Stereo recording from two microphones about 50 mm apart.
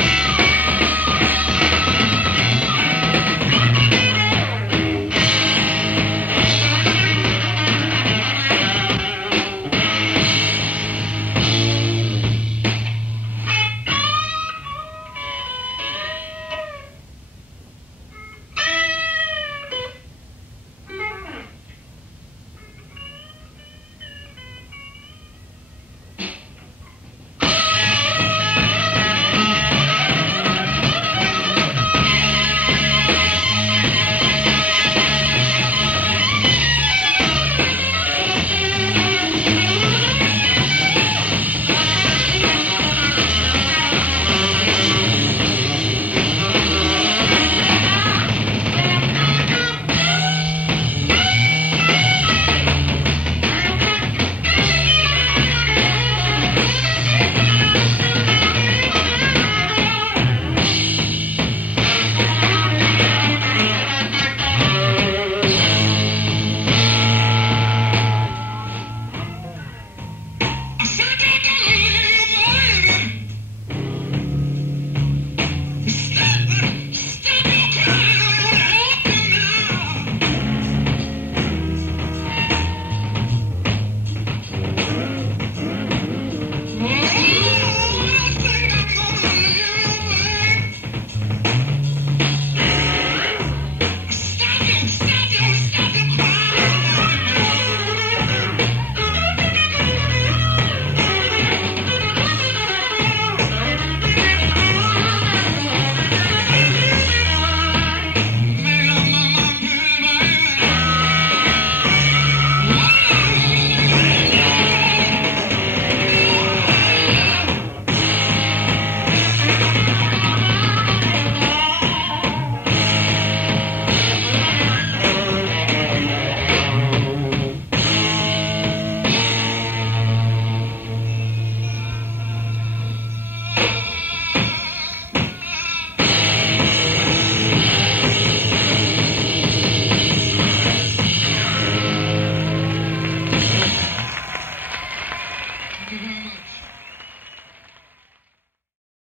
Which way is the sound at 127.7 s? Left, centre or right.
Right.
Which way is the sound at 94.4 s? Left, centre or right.
Right.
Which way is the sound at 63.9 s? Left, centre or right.
Right.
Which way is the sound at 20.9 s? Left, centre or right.
Right.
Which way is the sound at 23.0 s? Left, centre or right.
Right.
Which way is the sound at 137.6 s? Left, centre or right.
Right.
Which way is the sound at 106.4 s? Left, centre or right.
Right.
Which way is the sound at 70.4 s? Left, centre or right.
Right.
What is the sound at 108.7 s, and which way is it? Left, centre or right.
Music, right.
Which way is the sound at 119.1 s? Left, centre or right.
Right.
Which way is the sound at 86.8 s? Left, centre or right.
Right.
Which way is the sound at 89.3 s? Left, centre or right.
Right.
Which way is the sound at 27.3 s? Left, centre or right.
Right.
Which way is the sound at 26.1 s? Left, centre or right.
Right.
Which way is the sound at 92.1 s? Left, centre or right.
Right.